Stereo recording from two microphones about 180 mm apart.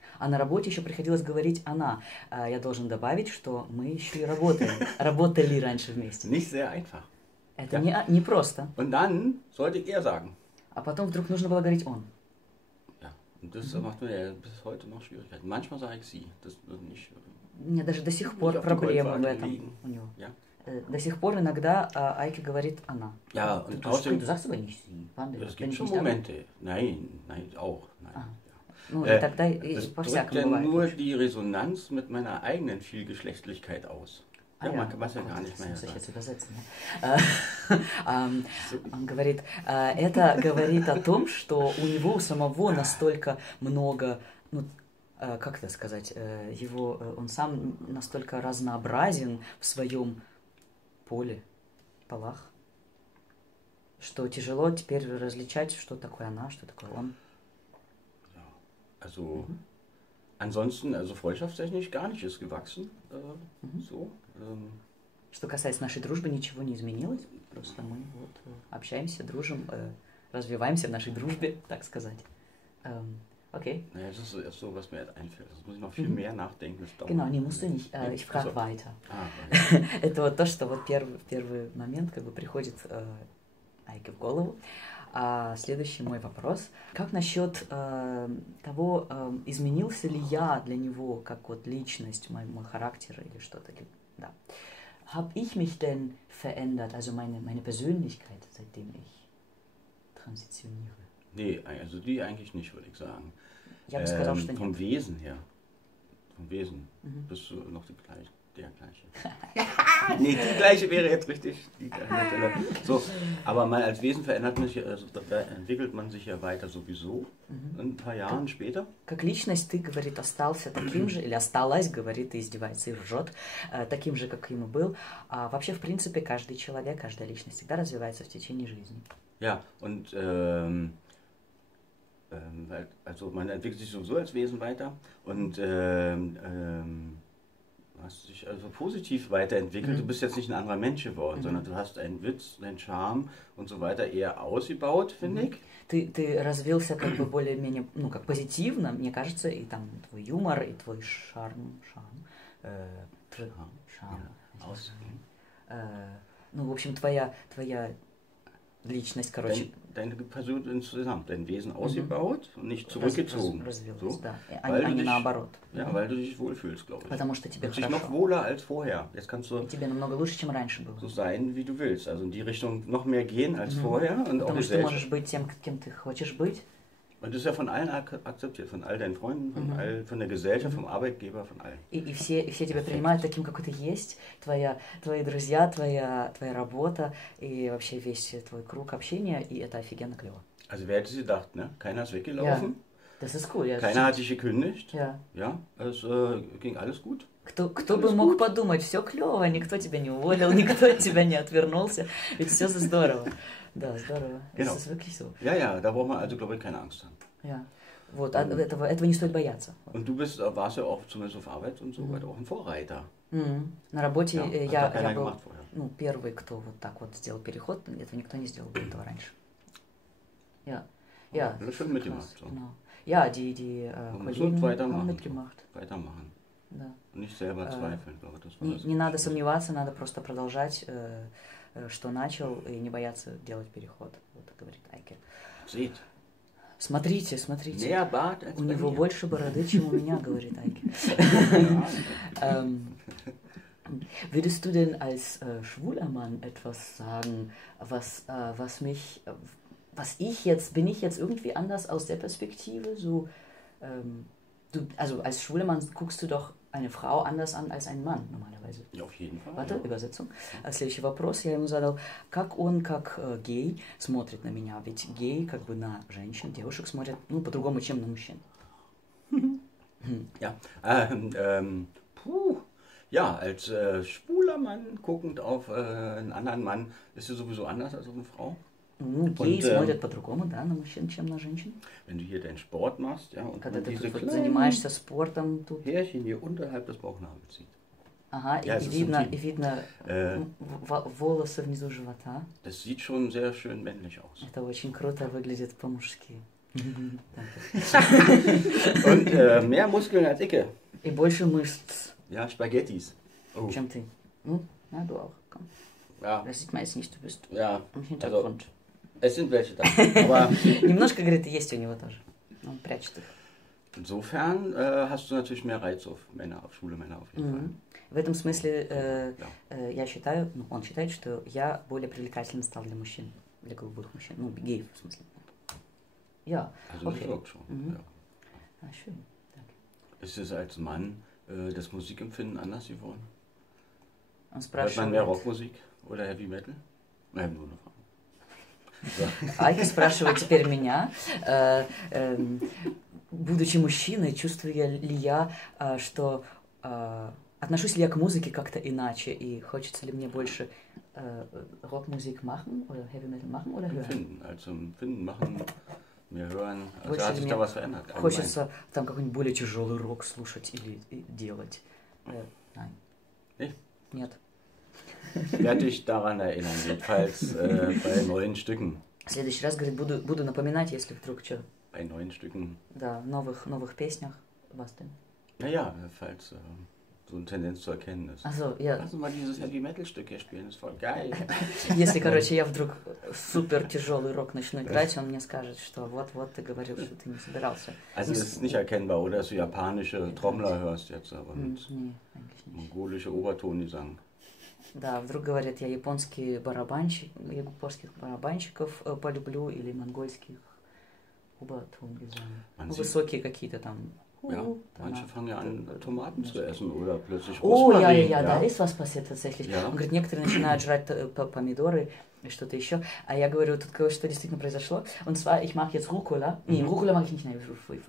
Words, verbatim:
А на работе еще приходилось говорить «она». Я должен добавить, что мы еще и работаем, работали раньше вместе. Nicht sehr einfach. Это ja. не, не просто. Und dann sollte er sagen. А потом вдруг нужно было говорить «он». Ja, und das mhm. macht mir bis heute noch Schwierigkeiten. Manchmal sage ich sie. Das nicht, У меня даже до сих пор проблемы в этом у него. Ja. До сих пор иногда Айки говорит «она». Ja, und außerdem... Du sagst aber nicht sie. Es gibt schon Momente. Nein, nein, auch. Nein. Ah. Ну, äh, тогда das drückt ja nur die Resonanz mit meiner eigenen Vielgeschlechtlichkeit aus. Ja, ah, man kann es ja gar nicht mehr sagen. Он говорит, это говорит о том, что у него самого настолько много, ну, как это сказать, его, он сам настолько разнообразен в своем поле, полах, что тяжело теперь различать, что такое она, что такое он. Also, mhm. ansonsten, also freundschaftstechnisch gar nicht ist gewachsen, äh, mhm. so. Ähm, Что касается нашей дружбы, ничего не изменилось, просто мы вот общаемся, дружим, äh, развиваемся в нашей дружбе, так сказать. Ähm, okay. Naja, das ist erst so, was mir jetzt einfällt. Das muss ich noch viel mhm. mehr nachdenken. Das genau, не musst du nicht, äh, ich frage weiter. Ah, okay. Это вот то, что вот первый, первый момент как бы приходит äh, Айке в голову. А следующий мой вопрос. Как насчет э, того, э, изменился ли я для него как вот личность, мой, мой характер или что-то? Да. Habe ich mich denn verändert, also meine, meine Persönlichkeit, seitdem ich transitioniere? Nee, also die eigentlich nicht, würde ich sagen. Ich habe es ähm, gesagt, vom Wesen her. Vom Wesen mhm. bist du noch die gleiche. Der gleiche. Nee, die gleiche wäre jetzt richtig. Die so, aber mal als Wesen verändert man sich, also da entwickelt man sich ja weiter sowieso. Mhm. Ein paar Jahren später. Как личность ты, говорит, остался таким же, или осталась, говорит, и издевается, и ржет, таким же, как им и был. А вообще, в принципе, каждый человек, каждая личность всегда развивается в течение жизни. Ja, und ähm, ähm, also man entwickelt sich sowieso als Wesen weiter und ähm, ähm, hast dich also positiv weiterentwickelt. Mhm. Du bist jetzt nicht ein anderer Mensch geworden, mhm. sondern du hast einen Witz, einen Charme und so weiter eher ausgebaut, finde ich. Ты, ты развился как бы более-менее, ну, как позитивно, мне кажется, и там твой юмор, и твой шарм, шарм, э, шарм, шарм, aus, э, ну, в общем, твоя, твоя личность, короче. Deine Person insgesamt, dein Wesen ausgebaut mhm. und nicht zurückgezogen. So, да. weil, du dich, ja, mhm. weil du dich wohlfühlst, glaube ich. Потому что тебе хорошо. Noch wohler als vorher. Jetzt kannst du тебе намного лучше, чем раньше было. So sein, wie du willst. Also in die Richtung noch mehr gehen als mhm. vorher. Und Потому auch что ты можешь быть тем, кем ты хочешь быть. Und das ist ja von allen akzeptiert, von all deinen Freunden, von, mm-hmm. all, von der Gesellschaft, vom Arbeitgeber, von allen. И, и, все, и все тебя принимают таким, какой ты есть, твоя, твои друзья, твоя, твоя работа и вообще весь твой круг общения, и это офигенно клево. Also wer hätte sie gedacht, ne? Keiner ist weggelaufen. Ja, das ist cool, ja. Keiner hat dich gekündigt. Ja. Ja, es äh, ging alles gut. Кто, кто бы мог подумать, все клево, никто тебя не уволил, никто от тебя не отвернулся, ведь все здорово. Да, здорово. Genau. Das ist wirklich so. Ja, ja, da braucht man also, glaube ich, keine Angst haben. Ja, вот, um, этого, этого не стоит бояться. Und du bist, warst ja auch zumindest auf Arbeit und so weiter, auch ein Vorreiter. Mm-hmm. На работе ja, я, я был ну, первый, кто вот так вот сделал переход, этого никто не сделал до этого раньше. Ja, ja. Du hast schon mitgemacht. So. Genau. Ja, die, die äh, Kollegen haben mitgemacht. Weitermachen. Да. Nicht selber zweifeln, glaube ich, das war не, не надо сомневаться, надо просто продолжать, э, что начал, и не бояться делать переход. Вот говорит Айке. Seht. Смотрите, смотрите. Mehr Bart als у него mir. Больше бороды, чем у меня, говорит Айке. ähm, würdest du denn als äh, schwuler Mann etwas sagen, was, äh, was mich, äh, was ich jetzt, bin ich jetzt irgendwie anders aus der Perspektive? So, ähm, du, also als schwuler Mann guckst du doch eine Frau anders an als ein Mann normalerweise. Ja, auf jeden Fall. Warte, ja. Übersetzung. Следующий вопрос я ему задал. Как он, как э, гей, смотрит на меня? Ведь гей как бы на женщин, девушек смотрят, ну, по-другому, чем на мужчин. Ja, ähm, ähm, puh. Ja, als äh, schwuler Mann guckend auf äh, einen anderen Mann, ist er sowieso anders als auf eine Frau. Ну, геи смотрят по-другому, да, на мужчин, чем на женщин. Wenn du hier deinen Sport machst, ja, und когда ты занимаешься спортом, тут Härchen hier unterhalb des Bauchnabels sieht. Ага, ja, и видно, и видно äh, волосы внизу живота. Das sieht schon sehr schön männlich aus. Это очень круто выглядит по-мужски. Und äh, mehr Muskeln als ich. И больше мышц. Ja, Spaghettis. Oh. Чем ты? Hm? Ja, du auch. Komm. Ja. Das sieht man jetzt nicht, du bist ja, im Hintergrund. Also, es sind welche da. Aber немножко, говорит, есть у него тоже. Он прячет их. Insofern äh, hast du natürlich mehr Reiz auf Männer, auf schwule Männer auf jeden mm-hmm. Fall. В этом смысле äh, ja. äh, я считаю, ну, он считает, что я более привлекательным стал для мужчин, для голубых мужчин, ну, геев в смысле. Ja, also okay. Das wirkt schon. Mhm. Ja. Ah, schön. Danke. Ist es als Mann äh, das Musikempfinden anders geworden? Hört man mehr Rockmusik oder Heavy Metal? Nein, nur eine Frage. Айка спрашивает теперь меня, э, э, будучи мужчиной, чувствую ли я, э, что э, отношусь ли я к музыке как-то иначе, и хочется ли мне больше äh, Rockmusik machen oder Heavy Metal machen oder hören? Empfinden, also empfinden, machen, mehr hören, also hat sich da was verändert. Хочется там какой-нибудь более тяжелый рок слушать или делать? Äh, nein. Nee? Нет. Werde dich daran erinnern, jedenfalls äh, bei neuen Stücken. В следующий раз, говорит, буду, буду напоминать, если вдруг что. Bei neuen Stücken. Да, новых, новых песнях. Was denn? Naja, falls äh, so eine Tendenz zu erkennen ist. Also, ja. Lass uns mal dieses Heavy Metal Stück hier spielen, das ist voll geil. Если, короче, я вдруг супер тяжелый рок начну играть, он мне скажет, что вот-вот ты говорил, что ты не собирался. Also, das ist nicht erkennbar, oder? Dass du japanische Trommler hörst jetzt, aber mit nee, eigentlich nicht. Mongolische Obertongesang. Да, вдруг говорят, я японские барабанщик, японских барабанщиков э, полюблю или монгольских ну, высокие какие-то там. Ja, manche fangen ja an, Tomaten zu essen oder plötzlich Rosmarin. О, ja, ja, ja, da ist was passiert tatsächlich. Ja. Он говорит, некоторые начинают жрать помидоры и что-то еще. А я говорю, тут кое-что действительно произошло. Und zwar, ich mag jetzt Rucola. Nee, Rucola mag ich nicht. Nein,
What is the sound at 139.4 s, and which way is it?
Speech, centre (ahead or behind).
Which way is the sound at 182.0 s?
15° left (ahead or behind).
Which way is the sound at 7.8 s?
20° left (ahead or behind).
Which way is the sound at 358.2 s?
15° left (ahead or behind).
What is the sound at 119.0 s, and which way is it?
Speech, 15° left (ahead or behind).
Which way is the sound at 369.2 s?
15° left (ahead or behind).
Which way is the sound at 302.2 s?
Centre (ahead or behind).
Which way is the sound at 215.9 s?
20° left (ahead or behind).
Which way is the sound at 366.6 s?
20° left (ahead or behind).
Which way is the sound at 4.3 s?
Centre (ahead or behind).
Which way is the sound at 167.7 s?
Centre (ahead or behind).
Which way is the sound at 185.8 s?
15° left (ahead or behind).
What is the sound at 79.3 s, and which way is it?
Speech, 15° left (ahead or behind).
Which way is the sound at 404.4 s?
Centre (ahead or behind).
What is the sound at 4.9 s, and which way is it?
Speech, 20° left (ahead or behind).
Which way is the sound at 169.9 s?
15° left (ahead or behind).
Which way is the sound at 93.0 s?
20° left (ahead or behind).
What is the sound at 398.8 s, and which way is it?
Speech, 20° left (ahead or behind).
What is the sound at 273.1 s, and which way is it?
Speech, centre (ahead or behind).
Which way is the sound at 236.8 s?
20° left (ahead or behind).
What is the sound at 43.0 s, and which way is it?
Speech, 15° left (ahead or behind).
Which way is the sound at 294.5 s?
20° left (ahead or behind).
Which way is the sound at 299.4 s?
Centre (ahead or behind).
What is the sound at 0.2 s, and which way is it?
Speech, 20° left (ahead or behind).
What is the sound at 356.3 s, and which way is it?
Speech, centre (ahead or behind).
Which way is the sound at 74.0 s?
5° right (ahead or behind).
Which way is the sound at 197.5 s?
20° left (ahead or behind).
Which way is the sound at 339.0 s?
15° left (ahead or behind).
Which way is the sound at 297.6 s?
Centre (ahead or behind).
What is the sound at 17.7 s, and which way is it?
Speech, 20° left (ahead or behind).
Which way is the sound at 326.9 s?
Centre (ahead or behind).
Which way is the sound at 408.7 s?
20° left (ahead or behind).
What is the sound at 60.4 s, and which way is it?
Speech, centre (ahead or behind).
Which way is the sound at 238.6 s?
15° left (ahead or behind).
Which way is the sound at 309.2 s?
Centre (ahead or behind).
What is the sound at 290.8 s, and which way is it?
Speech, 15° left (ahead or behind).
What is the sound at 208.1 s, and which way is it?
Speech, 20° left (ahead or behind).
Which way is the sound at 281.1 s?
20° left (ahead or behind).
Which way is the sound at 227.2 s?
Centre (ahead or behind).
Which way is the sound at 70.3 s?
20° left (ahead or behind).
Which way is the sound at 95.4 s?
15° left (ahead or behind).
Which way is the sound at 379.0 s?
Centre (ahead or behind).